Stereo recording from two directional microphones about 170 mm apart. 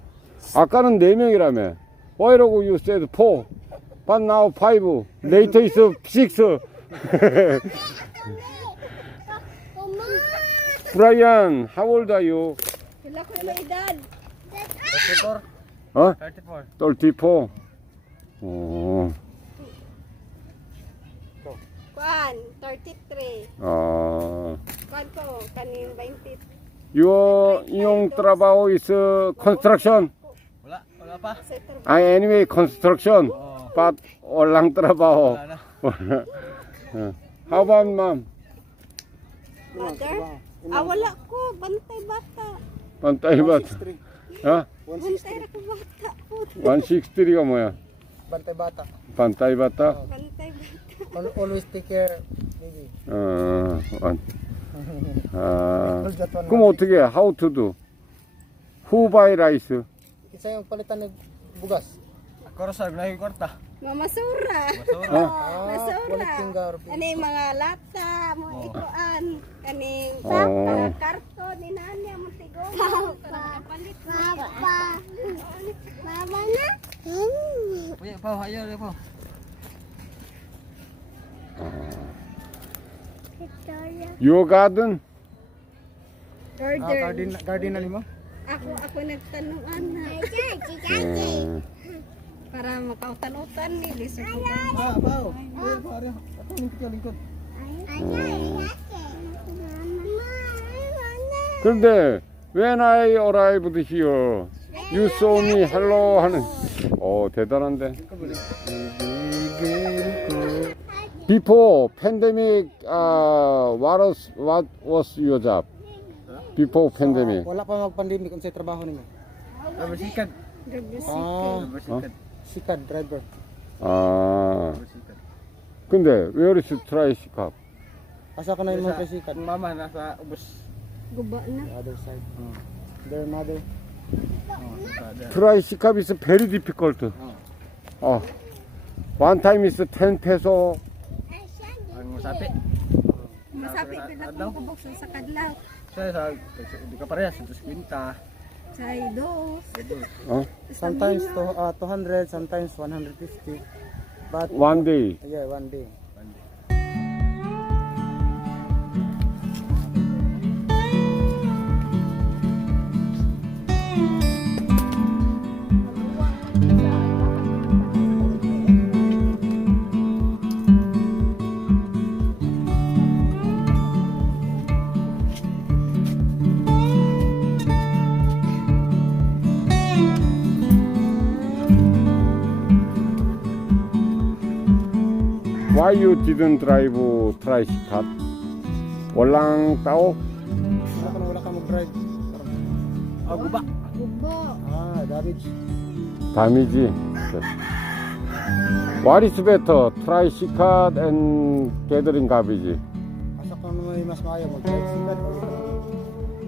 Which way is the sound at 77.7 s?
25° right (ahead or behind).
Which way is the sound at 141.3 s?
70° right (ahead or behind).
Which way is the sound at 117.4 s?
30° right (ahead or behind).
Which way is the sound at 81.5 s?
Centre (ahead or behind).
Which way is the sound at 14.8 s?
70° right (ahead or behind).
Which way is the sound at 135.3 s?
15° left (ahead or behind).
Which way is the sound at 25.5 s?
40° right (ahead or behind).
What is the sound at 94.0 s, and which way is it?
A child's voice, 60° right (ahead or behind).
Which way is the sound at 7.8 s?
25° right (ahead or behind).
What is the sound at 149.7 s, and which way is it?
Speech, 15° right (ahead or behind).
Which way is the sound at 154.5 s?
10° left (ahead or behind).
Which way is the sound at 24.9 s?
35° right (ahead or behind).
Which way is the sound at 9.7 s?
30° right (ahead or behind).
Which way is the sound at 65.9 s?
65° right (ahead or behind).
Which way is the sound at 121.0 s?
35° right (ahead or behind).